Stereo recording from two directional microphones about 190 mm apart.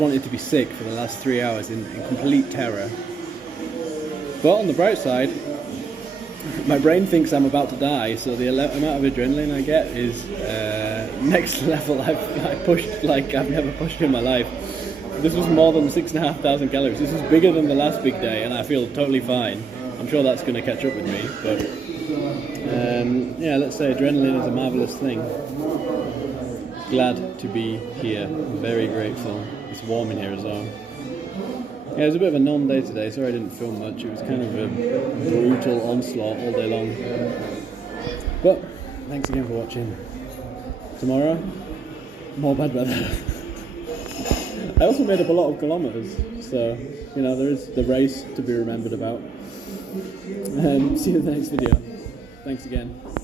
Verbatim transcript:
Wanted to be sick for the last three hours in, in complete terror. But on the bright side, my brain thinks I'm about to die, so the amount of adrenaline I get is uh, next level. I've I pushed like I've never pushed in my life. This was more than six and a half thousand calories. This is bigger than the last big day, and I feel totally fine. I'm sure that's going to catch up with me, but um, yeah, let's say adrenaline is a marvelous thing. Glad to be here. Very grateful. It's warm in here as well. Yeah, it was a bit of a non day today. Sorry I didn't film much. It was kind of a brutal onslaught all day long. But thanks again for watching. Tomorrow, more bad weather. I also made up a lot of kilometers, so you know there is the race to be remembered about. Um, see you in the next video. Thanks again.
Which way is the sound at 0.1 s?
10° left (ahead or behind).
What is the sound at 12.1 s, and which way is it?
Speech, 10° left (ahead or behind).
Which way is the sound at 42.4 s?
20° left (ahead or behind).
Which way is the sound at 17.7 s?
10° left (ahead or behind).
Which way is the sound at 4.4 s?
10° left (ahead or behind).